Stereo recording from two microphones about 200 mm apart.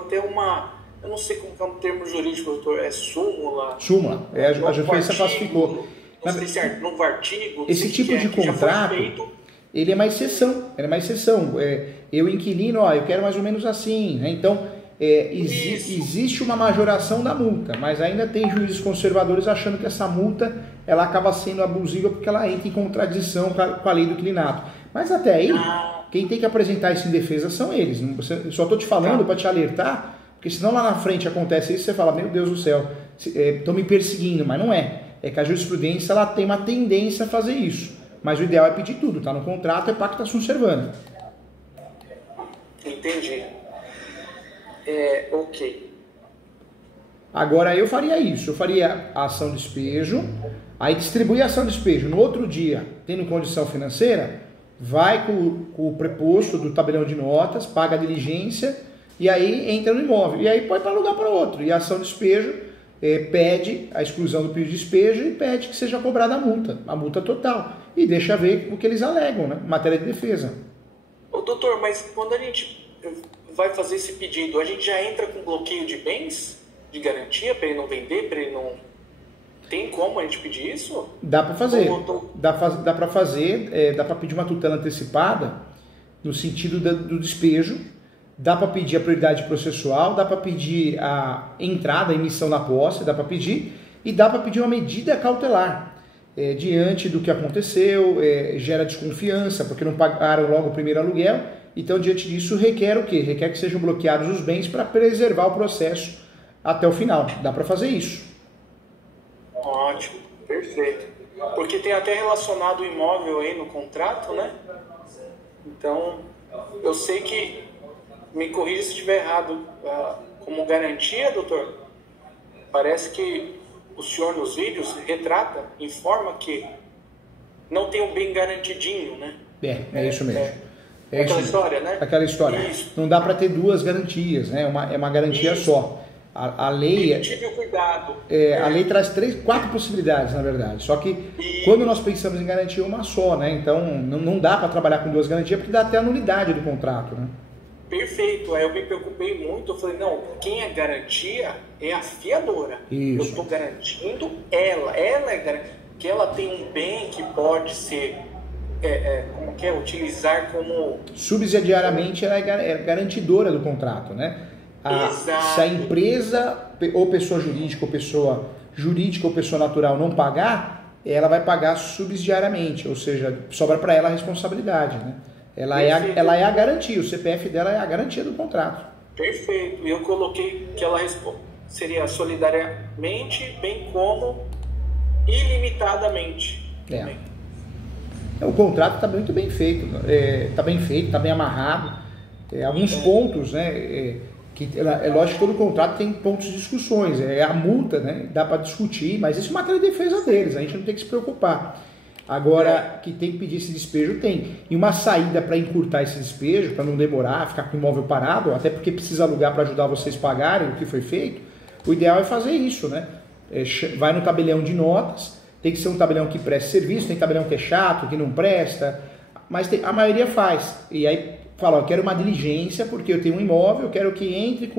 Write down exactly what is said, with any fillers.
até uma, eu não sei como é um termo jurídico, doutor, é súmula? Súmula, é, a, a justiça classificou. Não sei certo, novo artigo. Esse tipo de contrato, ele é uma exceção, ele é uma exceção. É, eu inquilino, ó, eu quero mais ou menos assim, né? Então, é, exi existe uma majoração da multa, mas ainda tem juízes conservadores achando que essa multa, ela acaba sendo abusiva porque ela entra em contradição com a, com a lei do inquilinato. Mas até aí, quem tem que apresentar isso em defesa são eles. Eu só estou te falando para te alertar, porque senão lá na frente acontece isso, você fala, meu Deus do céu, estão me perseguindo, mas não é. É que a jurisprudência ela tem uma tendência a fazer isso. Mas o ideal é pedir tudo, tá no contrato, é pacta sunt servanda. Entendi. É, ok. Agora eu faria isso, eu faria a ação de despejo, aí distribuir a ação de despejo. No outro dia, tendo condição financeira, vai com, com o preposto do tabelião de notas, paga a diligência e aí entra no imóvel. E aí pode para um lugar para outro. E a ação de despejo É, pede a exclusão do pedido de despejo e pede que seja cobrada a multa, a multa total. E deixa ver o que eles alegam, né? Matéria de defesa. Ô doutor, mas quando a gente vai fazer esse pedido, a gente já entra com bloqueio de bens de garantia para ele não vender, para ele não... Tem como a gente pedir isso? Dá para fazer. Tô... Dá, dá para fazer, é, dá para pedir uma tutela antecipada no sentido da, do despejo. Dá para pedir a prioridade processual, dá para pedir a entrada, a emissão da posse, dá para pedir, e dá para pedir uma medida cautelar. É, diante do que aconteceu, é, gera desconfiança, porque não pagaram logo o primeiro aluguel, então diante disso requer o quê? Requer que sejam bloqueados os bens para preservar o processo até o final. Dá para fazer isso. Ótimo, perfeito. Porque tem até relacionado o imóvel aí no contrato, né? Então, eu sei que me corrija se estiver errado, como garantia, doutor, parece que o senhor nos vídeos retrata, informa que não tem um bem garantidinho, né? É, é isso mesmo. É, é aquela isso história, mesmo. né? Aquela história. Isso. Não dá para ter duas garantias, né? Uma, é uma garantia isso. só. A, a lei... Tive o cuidado. É, é. A lei traz três, quatro possibilidades, na verdade. Só que e... quando nós pensamos em garantia, uma só, né? Então não, não dá para trabalhar com duas garantias, porque dá até a nulidade do contrato, né? Perfeito, aí eu me preocupei muito, eu falei, não, quem é garantia é a fiadora. Isso. Eu estou garantindo ela, ela é garantida, que ela tem um bem que pode ser, é, é, como que é, utilizar como... Subsidiariamente ela é garantidora do contrato, né? A, Exato. Se a empresa, ou pessoa jurídica, ou pessoa jurídica ou pessoa natural não pagar, ela vai pagar subsidiariamente, ou seja, sobra para ela a responsabilidade, né? Ela é, a, ela é a garantia, o C P F dela é a garantia do contrato. Perfeito. E eu coloquei que ela seria solidariamente, bem como ilimitadamente. É. O contrato está muito bem feito, está é, bem feito, está bem amarrado. É, alguns é. pontos, né? É, que, é lógico que todo contrato tem pontos de discussões. É a multa, né? Dá para discutir, mas isso é matéria de defesa deles, a gente não tem que se preocupar. Agora, que tem que pedir esse despejo, tem. E uma saída para encurtar esse despejo, para não demorar, ficar com o imóvel parado, até porque precisa alugar para ajudar vocês a pagarem o que foi feito, o ideal é fazer isso, né? É, vai no tabelião de notas, tem que ser um tabelião que preste serviço, tem tabelião que é chato, que não presta, mas tem, a maioria faz. E aí fala, ó, eu quero uma diligência porque eu tenho um imóvel, eu quero que entre com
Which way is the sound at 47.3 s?
5° right (ahead or behind).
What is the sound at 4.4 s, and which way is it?
A man's voice, 5° right (ahead or behind).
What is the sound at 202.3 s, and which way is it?
A man's voice, 5° right (ahead or behind).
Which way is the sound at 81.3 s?
5° right (ahead or behind).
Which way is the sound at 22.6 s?
5° right (ahead or behind).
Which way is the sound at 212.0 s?
5° right (ahead or behind).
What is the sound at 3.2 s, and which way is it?
A man's voice, 20° right (ahead or behind).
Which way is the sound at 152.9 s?
5° right (ahead or behind).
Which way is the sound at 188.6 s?
5° right (ahead or behind).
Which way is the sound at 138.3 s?
5° right (ahead or behind).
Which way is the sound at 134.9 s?
5° right (ahead or behind).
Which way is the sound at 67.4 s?
5° right (ahead or behind).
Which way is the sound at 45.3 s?
5° right (ahead or behind).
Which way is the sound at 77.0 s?
5° right (ahead or behind).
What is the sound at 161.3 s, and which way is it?
A man's voice, 5° right (ahead or behind).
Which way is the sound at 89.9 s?
5° right (ahead or behind).